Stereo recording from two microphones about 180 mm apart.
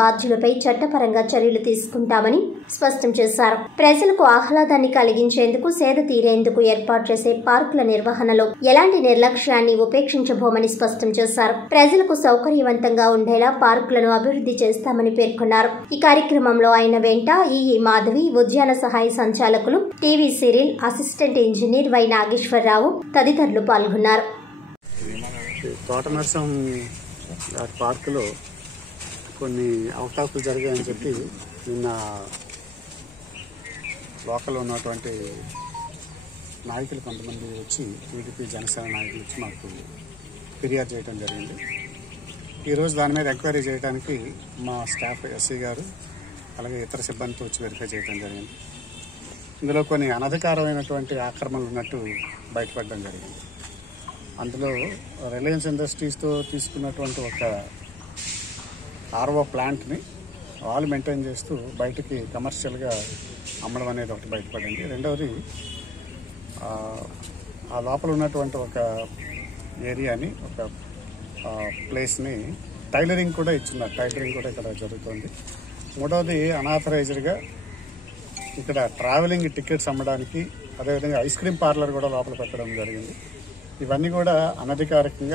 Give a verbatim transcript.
బాధ్యులపై చట్టపరంగా చర్యలు తీసుకుంటామని స్పష్టం చేశారు. ప్రజలకు ఆహ్లాదాన్ని కలిగించేందుకు సేద తీరేందుకు ఏర్పాటు చేసే పార్కుల నిర్వహణలో ఎలాంటి నిర్లక్ష్యాన్ని ఉపేక్షించబోమని స్పష్టం చేశారు. ప్రజలకు సౌకర్యవంతంగా ఉండేలా పార్కులను అభివృద్ధి చేస్తామని పేర్కొన్నారు. ఈ కార్యక్రమంలో ఆయన వెంట ఈఈ మాధవి, ఉద్యాన సహాయ సంచాలకులు TV Cyril, assistant engineer why Nageswararao తదితరులు పాల్గొన్నారు. తోటనరసం పార్కులో కొన్ని అవకాశాలు జరిగాయని చెప్పి నిన్న లోకల్ ఉన్నటువంటి నాయకులు కొంతమంది వచ్చి టీడీపీ జనసేన నాయకులు వచ్చి మాకు ఫిర్యాదు చేయడం జరిగింది. ఈరోజు దాని మీద ఎంక్వైరీ చేయడానికి మా స్టాఫ్ ఎస్సీ గారు అలాగే ఇతర సిబ్బందితో వచ్చి వెరిఫై చేయడం జరిగింది. ఇందులో కొన్ని అనధికారమైనటువంటి ఆక్రమణలు ఉన్నట్టు బయటపడడం జరిగింది. అందులో రిలయన్స్ ఇండస్ట్రీస్తో తీసుకున్నటువంటి ఒక ఆర్ఓ ప్లాంట్ని వాళ్ళు మెయింటైన్ చేస్తూ బయటకి కమర్షియల్గా అమ్మడం అనేది ఒకటి బయటపడింది. రెండవది ఆ లోపల ఉన్నటువంటి ఒక ఏరియాని ఒక ప్లేస్ని టైలరింగ్ కూడా ఇచ్చున్నారు. టైలరింగ్ కూడా ఇక్కడ జరుగుతుంది. మూడవది అనాథరైజ్డ్గా ఇక్కడ ట్రావెలింగ్ టికెట్స్ అమ్మడానికి, అదేవిధంగా ఐస్ క్రీమ్ పార్లర్ కూడా లోపల పెట్టడం జరిగింది. ఇవన్నీ కూడా అనధికారికంగా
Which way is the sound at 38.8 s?
15° right (ahead or behind).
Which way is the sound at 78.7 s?
15° right (ahead or behind).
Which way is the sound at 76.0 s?
15° right (ahead or behind).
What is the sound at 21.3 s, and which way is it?
A woman's voice, 15° left (ahead or behind).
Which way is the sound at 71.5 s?
15° right (ahead or behind).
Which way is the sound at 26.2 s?
30° right (ahead or behind).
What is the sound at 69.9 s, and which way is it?
Speech, 5° right (ahead or behind).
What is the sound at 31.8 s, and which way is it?
Speech, 25° right (ahead or behind).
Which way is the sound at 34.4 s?
25° right (ahead or behind).